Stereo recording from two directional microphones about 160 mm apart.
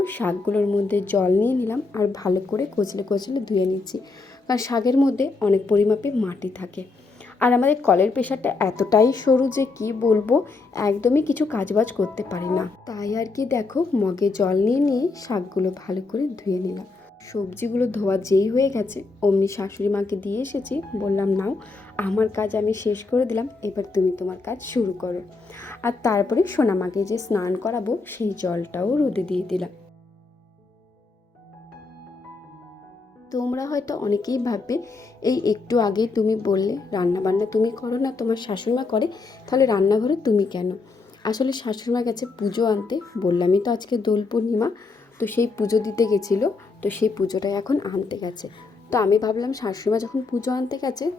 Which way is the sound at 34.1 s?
25° left (ahead or behind).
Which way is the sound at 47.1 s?
25° left (ahead or behind).